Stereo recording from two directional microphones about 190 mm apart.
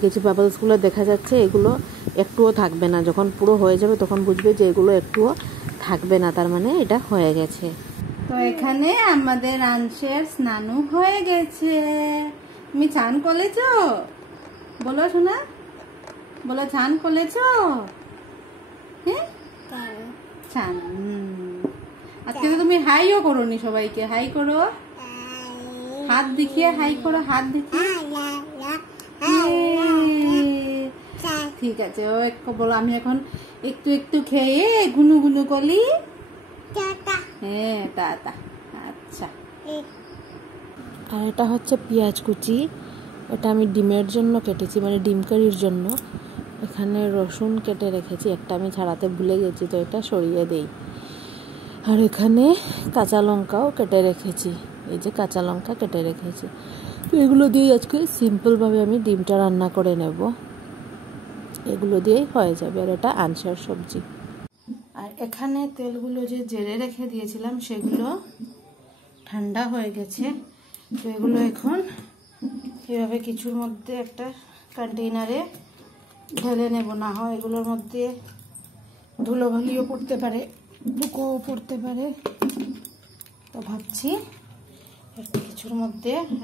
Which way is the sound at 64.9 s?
Centre (ahead or behind).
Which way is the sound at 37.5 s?
25° right (ahead or behind).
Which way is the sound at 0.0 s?
25° right (ahead or behind).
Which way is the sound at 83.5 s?
15° right (ahead or behind).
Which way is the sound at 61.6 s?
30° right (ahead or behind).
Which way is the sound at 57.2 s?
30° right (ahead or behind).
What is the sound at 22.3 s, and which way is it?
A woman's voice, 30° right (ahead or behind).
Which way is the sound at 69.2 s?
Centre (ahead or behind).